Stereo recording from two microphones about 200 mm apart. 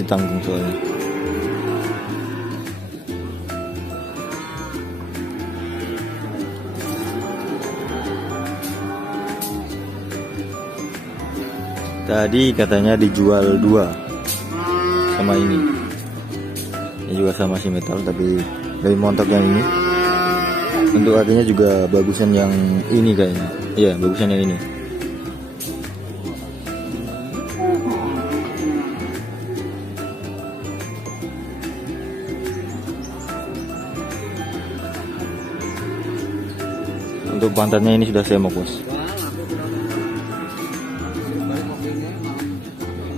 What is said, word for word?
当工作的。Tadi katanya dijual dua sama ini. Ini juga sama si metal, tapi lebih montok yang ini. Untuk kakinya juga bagusan yang ini kayaknya. Iya, bagusan yang ini. Untuk pantatnya ini sudah saya mau bos.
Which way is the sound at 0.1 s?
Centre (ahead or behind).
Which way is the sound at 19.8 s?
65° right (ahead or behind).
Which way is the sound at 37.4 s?
5° right (ahead or behind).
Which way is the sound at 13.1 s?
20° right (ahead or behind).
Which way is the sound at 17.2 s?
10° right (ahead or behind).